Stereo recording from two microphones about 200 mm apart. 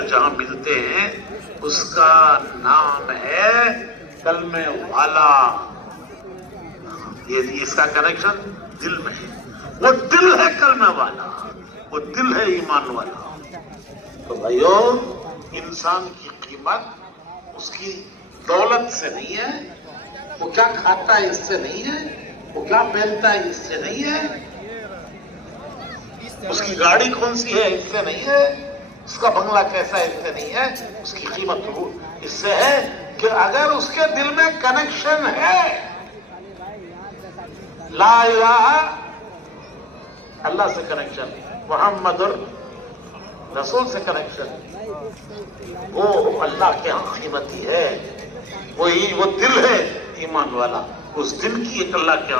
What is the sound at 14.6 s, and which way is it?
A man's voice, 15° right (ahead or behind).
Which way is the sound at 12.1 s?
15° right (ahead or behind).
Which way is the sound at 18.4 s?
20° right (ahead or behind).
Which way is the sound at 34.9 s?
20° right (ahead or behind).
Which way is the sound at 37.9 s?
20° right (ahead or behind).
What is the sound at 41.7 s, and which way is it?
A man's voice, 15° right (ahead or behind).